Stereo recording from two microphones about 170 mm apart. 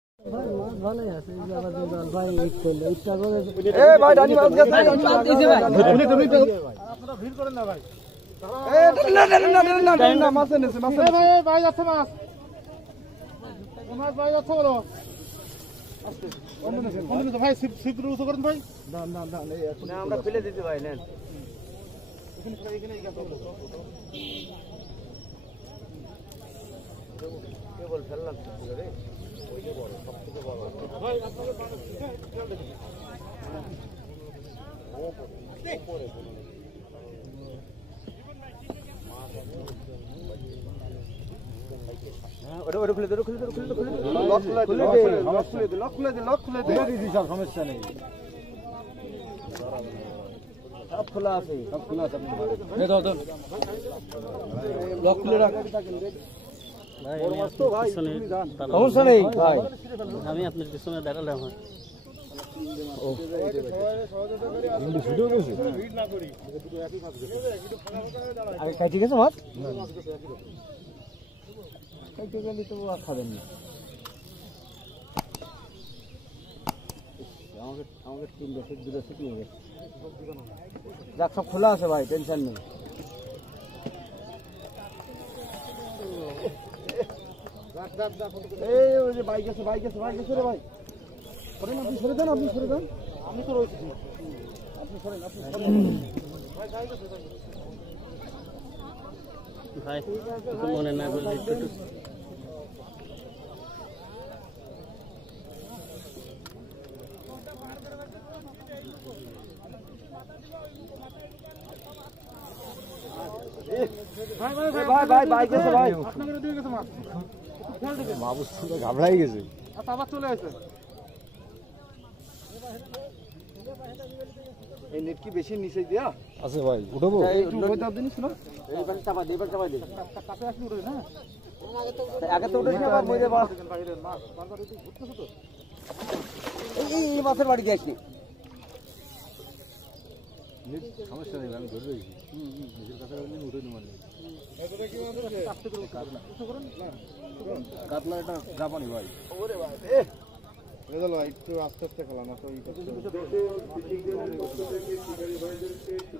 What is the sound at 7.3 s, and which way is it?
A man's voice, 5° right (ahead or behind).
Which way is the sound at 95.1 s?
15° right (ahead or behind).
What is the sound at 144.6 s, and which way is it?
Speech, 45° right (ahead or behind).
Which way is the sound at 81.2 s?
20° left (ahead or behind).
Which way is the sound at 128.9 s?
25° left (ahead or behind).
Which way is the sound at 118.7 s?
20° right (ahead or behind).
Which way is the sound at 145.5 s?
15° right (ahead or behind).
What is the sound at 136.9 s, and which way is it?
Speech, 25° left (ahead or behind).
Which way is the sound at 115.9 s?
20° right (ahead or behind).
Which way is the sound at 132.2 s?
20° left (ahead or behind).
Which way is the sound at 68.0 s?
50° right (ahead or behind).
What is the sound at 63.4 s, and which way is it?
Speech, 60° right (ahead or behind).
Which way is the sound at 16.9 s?
55° right (ahead or behind).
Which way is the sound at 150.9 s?
55° right (ahead or behind).